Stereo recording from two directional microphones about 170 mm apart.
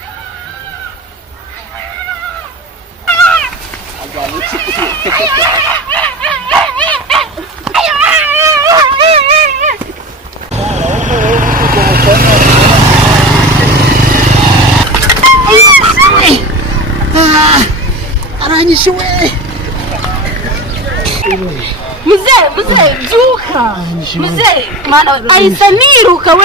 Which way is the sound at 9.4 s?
45° right (ahead or behind).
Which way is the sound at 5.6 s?
10° left (ahead or behind).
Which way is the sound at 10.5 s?
40° right (ahead or behind).